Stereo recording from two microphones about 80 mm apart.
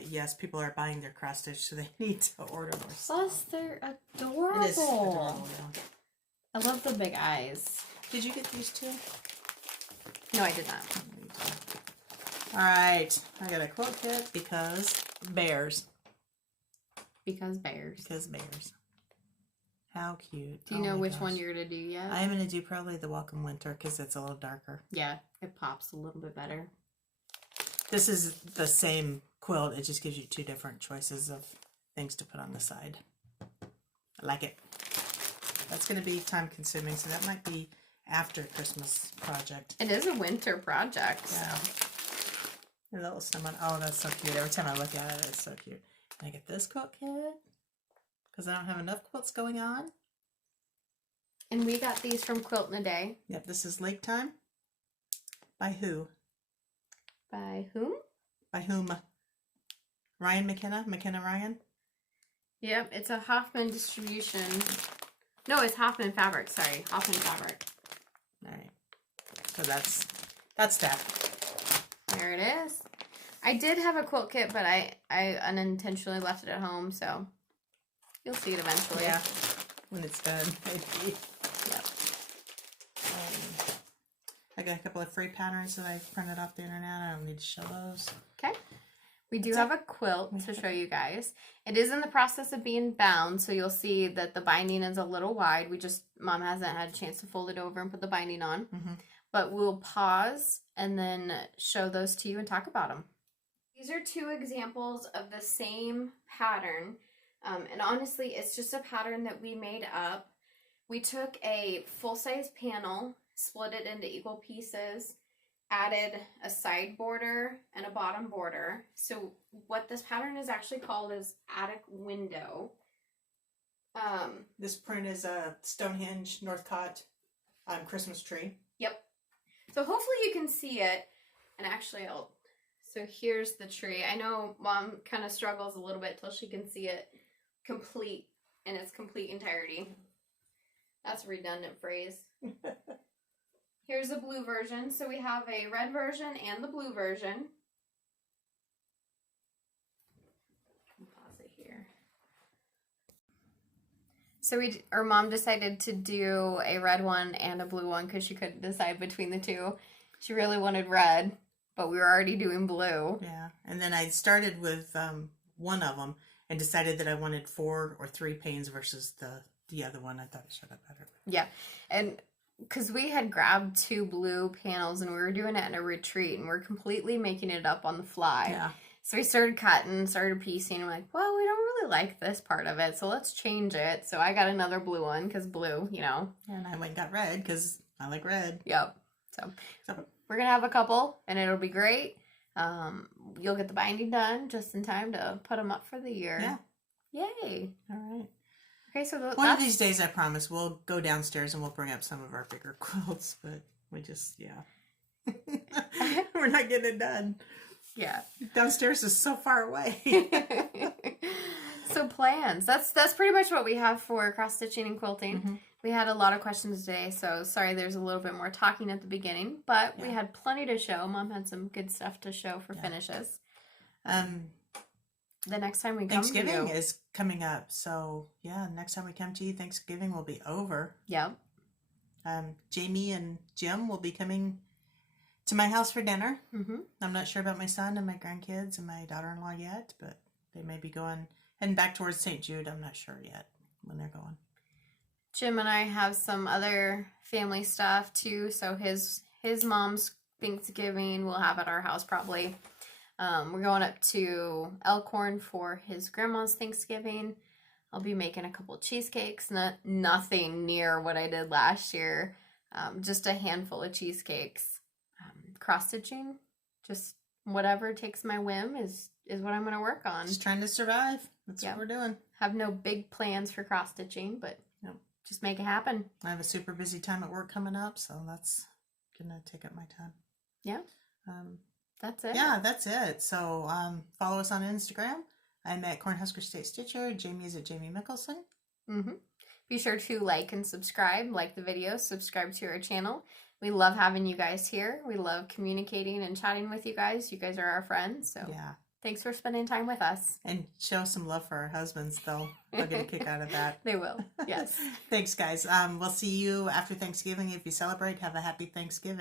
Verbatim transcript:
yes, people are buying their cross stitch, so they need to order more. Plus, stuff. They're adorable. It is adorable, yeah. I love the big eyes. Did you get these two? No, I did not. All right, I got a quote kit because bears. Because bears. Because bears. How cute. Do you oh know which gosh. one you're going to do yet? I'm going to do probably the Welcome Winter because it's a little darker. Yeah, it pops a little bit better. This is the same quilt. It just gives you two different choices of things to put on the side. I like it. That's going to be time consuming, so that might be after Christmas project. It is a winter project. Yeah. So. A little snowman. Oh, that's so cute. Every time I look at it, it's so cute. Can I get this quilt kit? Because I don't have enough quilts going on. And we got these from Quilt in a Day. Yep, this is Lake Time. By who? By whom? By whom? Ryan McKenna? McKenna Ryan? Yep, it's a Hoffman distribution. No, it's Hoffman Fabric. Sorry, Hoffman Fabric. All right. So that's that's that. There it is. I did have a quilt kit, but I, I unintentionally left it at home, so you'll see it eventually. Yeah, when it's done, maybe. Yep. Um, I got a couple of free patterns that I've printed off the internet. I don't need to show those. Okay. We do have a quilt to show you guys. It is in the process of being bound, so you'll see that the binding is a little wide. We just, Mom hasn't had a chance to fold it over and put the binding on. Mm-hmm. But we'll pause and then show those to you and talk about them. These are two examples of the same pattern. Um, and honestly, it's just a pattern that we made up. We took a full-size panel, split it into equal pieces, added a side border and a bottom border. So what this pattern is actually called is Attic Window. Um, this print is a Stonehenge Northcott um, Christmas tree. Yep. So hopefully you can see it. And actually I'll... So here's the tree. I know Mom kind of struggles a little bit till she can see it complete in its complete entirety. That's a redundant phrase. Here's a blue version. So we have a red version and the blue version. Pause it here. So we, or Mom decided to do a red one and a blue one because she couldn't decide between the two. She really wanted red, but we were already doing blue. Yeah, and then I started with um, one of them and decided that I wanted four or three panes versus the, the other one. I thought it showed up I don't know. Yeah. And because we had grabbed two blue panels and we were doing it in a retreat and we're completely making it up on the fly. Yeah. So we started cutting, started piecing, and I'm like, well, we don't really like this part of it, so let's change it. So I got another blue one, because blue, you know. And I went and got red, because I like red. Yep. So, so we're going to have a couple, and it'll be great. Um, you'll get the binding done just in time to put them up for the year. Yeah. Yay. All right. Okay, so the, One that's... of these days, I promise, we'll go downstairs and we'll bring up some of our bigger quilts, but we just, yeah. We're not getting it done. Yeah. Downstairs is so far away. So plans. That's that's pretty much what we have for cross-stitching and quilting. Mm-hmm. We had a lot of questions today, so sorry there's a little bit more talking at the beginning, but yeah. we had plenty to show. Mom had some good stuff to show for yeah. finishes. Um, the next time we come Thanksgiving to you, is coming up, so yeah, next time we come to you, Thanksgiving will be over. Yep. Um, Jamie and Jim will be coming to my house for dinner. Mm-hmm. I'm not sure about my son and my grandkids and my daughter-in-law yet, but they may be going, heading back towards Saint Jude. I'm not sure yet when they're going. Jim and I have some other family stuff too, so his his mom's Thanksgiving we'll have at our house probably. Um, we're going up to Elkhorn for his grandma's Thanksgiving. I'll be making a couple cheesecakes, not nothing near what I did last year, um, just a handful of cheesecakes. Um, cross-stitching, just whatever takes my whim is is what I'm going to work on. Just trying to survive. That's yep. what we're doing. Have no big plans for cross-stitching, but yep. just make it happen. I have a super busy time at work coming up, so that's going to take up my time. Yeah. Um, that's it. Yeah, that's it. So um, follow us on Instagram. I'm at Cornhusker State Stitcher. Jamie is at Jamie Mickelson. Mm-hmm. Be sure to like and subscribe. Like the video. Subscribe to our channel. We love having you guys here. We love communicating and chatting with you guys. You guys are our friends. So yeah. Thanks for spending time with us. And show some love for our husbands, though. They'll get a kick out of that. They will. Yes. Thanks, guys. Um, we'll see you after Thanksgiving. If you celebrate, have a happy Thanksgiving.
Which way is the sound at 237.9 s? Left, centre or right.
Right.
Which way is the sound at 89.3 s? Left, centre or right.
Left.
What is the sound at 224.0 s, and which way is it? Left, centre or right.
Speech, right.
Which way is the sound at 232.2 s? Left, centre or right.
Right.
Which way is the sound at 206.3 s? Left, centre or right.
Right.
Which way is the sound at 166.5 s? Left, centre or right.
Right.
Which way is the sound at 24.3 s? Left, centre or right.
Right.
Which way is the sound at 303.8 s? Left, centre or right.
Left.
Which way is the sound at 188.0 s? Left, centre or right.
Right.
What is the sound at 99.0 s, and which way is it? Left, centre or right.
A woman's voice, left.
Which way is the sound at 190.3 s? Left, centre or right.
Left.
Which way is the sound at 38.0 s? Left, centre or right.
Right.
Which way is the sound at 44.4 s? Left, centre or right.
Right.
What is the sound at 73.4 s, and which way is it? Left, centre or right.
Speech, left.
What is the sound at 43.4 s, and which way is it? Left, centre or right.
Speech, right.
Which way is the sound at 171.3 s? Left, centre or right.
Left.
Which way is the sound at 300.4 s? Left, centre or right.
Right.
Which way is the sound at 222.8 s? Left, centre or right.
Left.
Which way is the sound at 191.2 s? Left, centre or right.
Left.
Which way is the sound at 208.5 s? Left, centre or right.
Right.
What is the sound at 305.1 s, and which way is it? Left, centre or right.
Speech, right.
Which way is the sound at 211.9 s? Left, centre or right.
Left.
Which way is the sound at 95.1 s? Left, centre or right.
Left.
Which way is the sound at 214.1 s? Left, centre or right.
Left.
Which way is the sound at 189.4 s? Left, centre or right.
Left.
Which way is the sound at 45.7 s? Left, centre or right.
Right.